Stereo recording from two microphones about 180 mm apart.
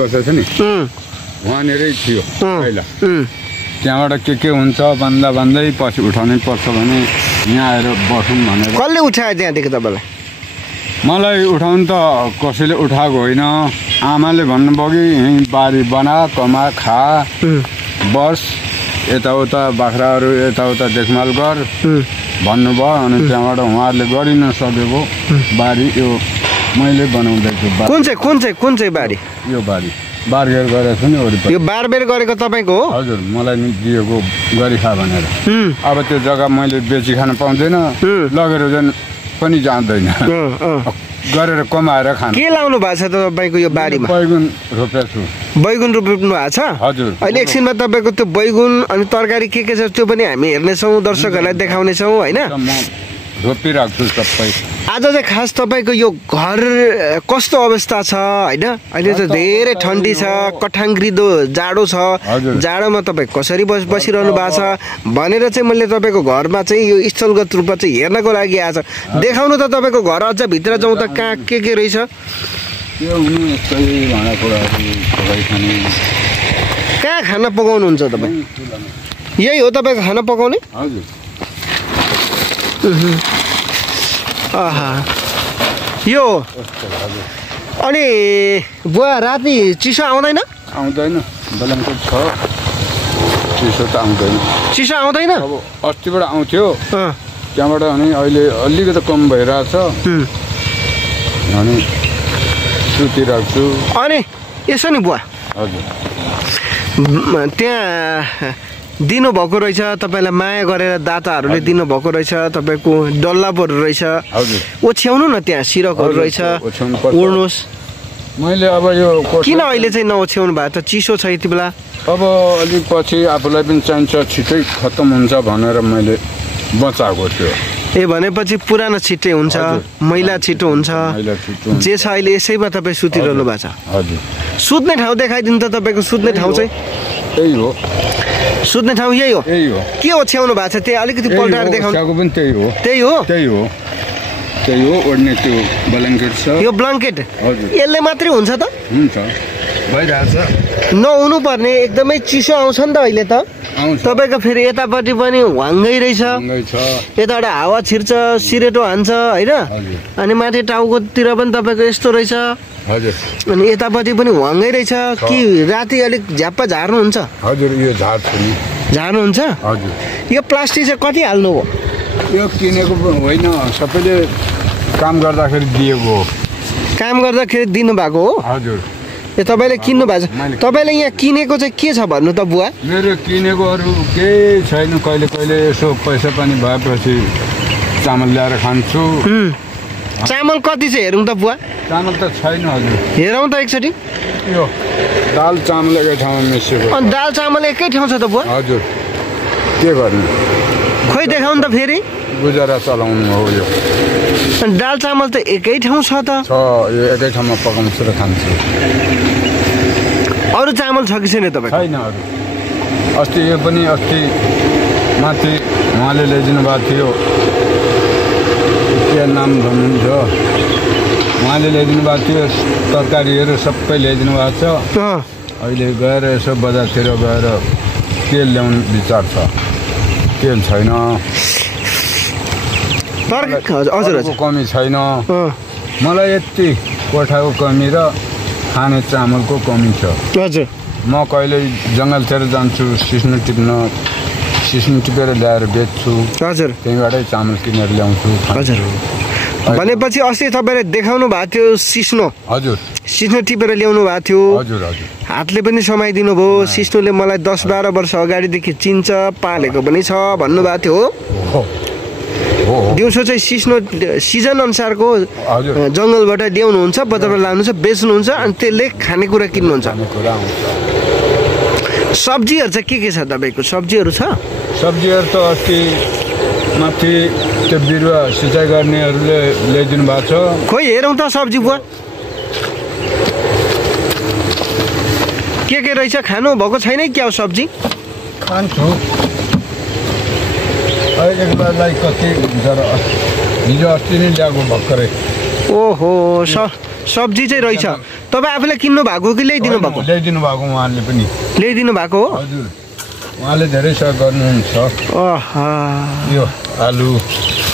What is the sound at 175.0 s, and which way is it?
A man's voice, centre (ahead or behind).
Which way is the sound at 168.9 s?
5° left (ahead or behind).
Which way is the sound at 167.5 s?
30° left (ahead or behind).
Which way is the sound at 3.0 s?
15° right (ahead or behind).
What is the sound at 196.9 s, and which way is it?
Speech, 5° left (ahead or behind).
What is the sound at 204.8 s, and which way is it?
Speech, 10° left (ahead or behind).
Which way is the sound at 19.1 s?
5° left (ahead or behind).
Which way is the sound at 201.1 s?
15° left (ahead or behind).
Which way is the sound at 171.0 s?
40° left (ahead or behind).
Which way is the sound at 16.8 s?
5° left (ahead or behind).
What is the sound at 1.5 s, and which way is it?
Speech, 45° right (ahead or behind).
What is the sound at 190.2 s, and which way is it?
Speech, 5° left (ahead or behind).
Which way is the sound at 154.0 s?
10° left (ahead or behind).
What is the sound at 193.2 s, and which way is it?
Speech, 5° left (ahead or behind).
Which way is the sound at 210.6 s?
15° left (ahead or behind).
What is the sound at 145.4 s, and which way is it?
Speech, 45° right (ahead or behind).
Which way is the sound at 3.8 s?
5° right (ahead or behind).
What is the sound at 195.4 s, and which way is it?
Speech, 35° left (ahead or behind).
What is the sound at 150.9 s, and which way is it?
A man's voice, 20° left (ahead or behind).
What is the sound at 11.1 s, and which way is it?
Speech, centre (ahead or behind).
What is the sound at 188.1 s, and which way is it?
Speech, 10° left (ahead or behind).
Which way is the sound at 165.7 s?
15° left (ahead or behind).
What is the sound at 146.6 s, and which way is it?
Speech, 10° left (ahead or behind).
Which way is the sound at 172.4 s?
30° left (ahead or behind).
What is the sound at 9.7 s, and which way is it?
Speech, 5° left (ahead or behind).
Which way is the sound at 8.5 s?
15° left (ahead or behind).